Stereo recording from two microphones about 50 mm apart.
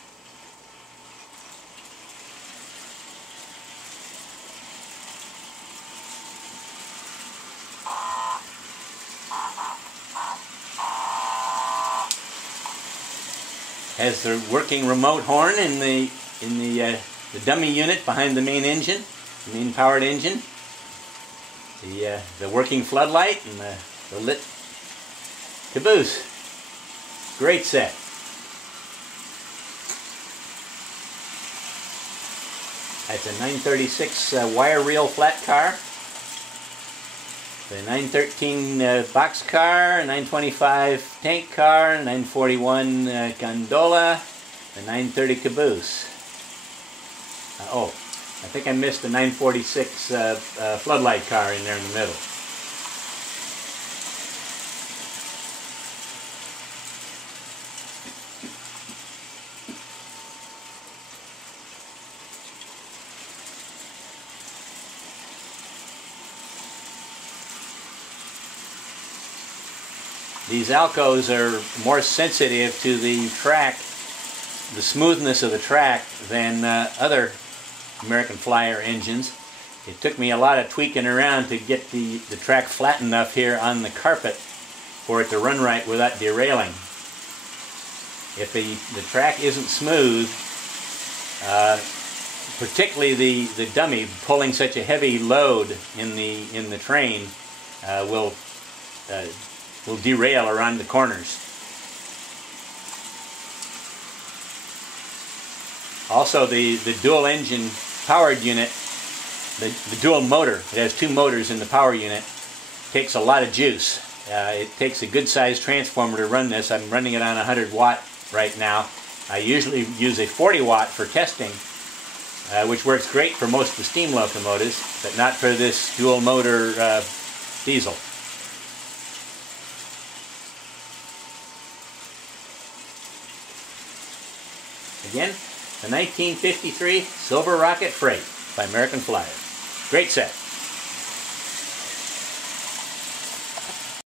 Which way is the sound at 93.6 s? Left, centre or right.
Right.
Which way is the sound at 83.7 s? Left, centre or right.
Right.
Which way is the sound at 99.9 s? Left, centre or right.
Right.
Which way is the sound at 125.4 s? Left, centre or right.
Right.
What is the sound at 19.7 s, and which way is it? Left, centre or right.
Speech, right.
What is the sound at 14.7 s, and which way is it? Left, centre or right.
Speech, right.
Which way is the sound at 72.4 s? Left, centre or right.
Right.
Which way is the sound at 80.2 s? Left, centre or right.
Right.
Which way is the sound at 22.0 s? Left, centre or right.
Right.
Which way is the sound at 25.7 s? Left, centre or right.
Right.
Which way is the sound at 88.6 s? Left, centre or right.
Centre.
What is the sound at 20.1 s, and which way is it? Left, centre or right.
Speech, right.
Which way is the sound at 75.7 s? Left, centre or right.
Right.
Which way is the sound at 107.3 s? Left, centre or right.
Right.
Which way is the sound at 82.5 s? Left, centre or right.
Right.